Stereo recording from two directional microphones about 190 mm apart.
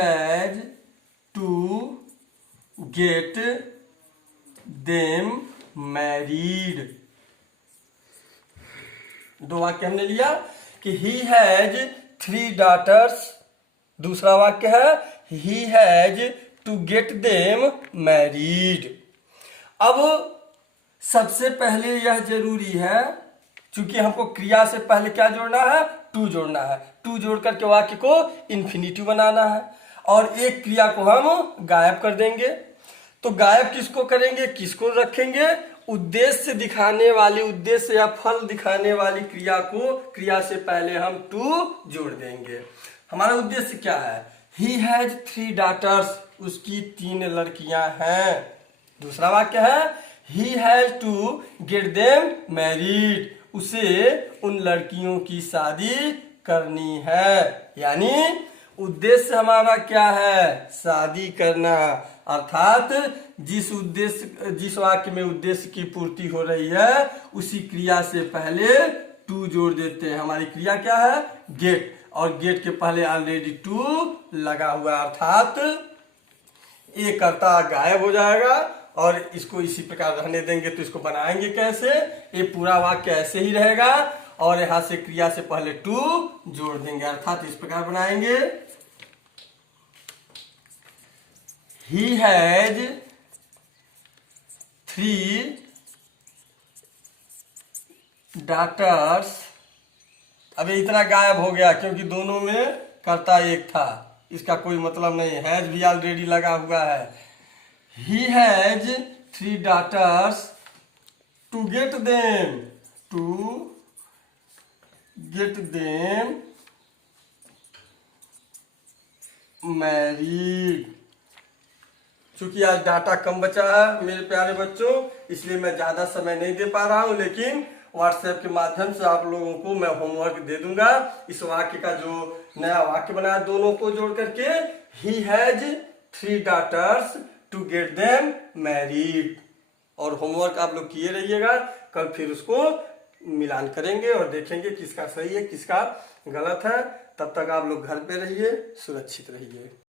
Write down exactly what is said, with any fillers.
had to get them married. दो वाक्य हमने लिया कि he has three daughters. दूसरा वाक्य है he has to get them married. अब सबसे पहले यह जरूरी है, चूंकि हमको क्रिया से पहले क्या जोड़ना है, टू जोड़ना है. टू जोड़ करके वाक्य को इन्फिनिटिव बनाना है और एक क्रिया को हम गायब कर देंगे. तो गायब किसको करेंगे, किसको रखेंगे, उद्देश्य दिखाने वाली, उद्देश्य या फल दिखाने वाली क्रिया को क्रिया से पहले हम टू जोड़ देंगे. हमारा उद्देश्य क्या है, he has three daughters, उसकी तीन लड़कियां हैं. दूसरा वाक्य है he has to get them married, उसे उन लड़कियों की शादी करनी है. यानी उद्देश्य हमारा क्या है, शादी करना. अर्थात जिस उद्देश्य जिस वाक्य में उद्देश्य की पूर्ति हो रही है उसी क्रिया से पहले टू जोड़ देते हैं. हमारी क्रिया क्या है, गेट, और गेट के पहले ऑलरेडी टू लगा हुआ, अर्थात एक कर्ता गायब हो जाएगा और इसको इसी प्रकार रहने देंगे. तो इसको बनाएंगे कैसे, ये पूरा वाक्य ऐसे ही रहेगा और यहां से क्रिया से पहले टू जोड़ देंगे. अर्थात इस प्रकार बनाएंगे, he has three daughters. अब इतना गायब हो गया क्योंकि दोनों में कर्ता एक था, इसका कोई मतलब नहीं, हैज भी ऑलरेडी लगा हुआ है. he has three daughters to get them to get them married. चूंकि आज डाटा कम बचा है मेरे प्यारे बच्चों, इसलिए मैं ज्यादा समय नहीं दे पा रहा हूं, लेकिन व्हाट्सएप के माध्यम से आप लोगों को मैं होमवर्क दे दूंगा. इस वाक्य का जो नया वाक्य बनाया दोनों को जोड़ करके, he has three daughters to get them married. और होमवर्क आप लोग किए रहिएगा, कल फिर उसको मिलान करेंगे और देखेंगे किसका सही है किसका गलत है. तब तक आप लोग घर पे रहिए, सुरक्षित रहिए.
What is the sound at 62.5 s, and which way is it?
Speech, 10° right (ahead or behind).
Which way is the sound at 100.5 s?
30° right (ahead or behind).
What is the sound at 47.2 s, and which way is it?
Speech, 20° right (ahead or behind).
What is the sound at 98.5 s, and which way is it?
A man's voice, 20° right (ahead or behind).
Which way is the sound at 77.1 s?
30° right (ahead or behind).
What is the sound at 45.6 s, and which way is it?
Speech, 25° right (ahead or behind).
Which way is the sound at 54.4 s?
15° right (ahead or behind).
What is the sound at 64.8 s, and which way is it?
A man's voice, 20° right (ahead or behind).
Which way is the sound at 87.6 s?
15° right (ahead or behind).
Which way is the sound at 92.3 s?
15° right (ahead or behind).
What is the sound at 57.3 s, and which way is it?
Speech, 25° right (ahead or behind).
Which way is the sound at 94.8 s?
30° right (ahead or behind).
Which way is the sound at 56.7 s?
5° right (ahead or behind).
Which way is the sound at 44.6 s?
15° right (ahead or behind).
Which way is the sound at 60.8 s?
35° right (ahead or behind).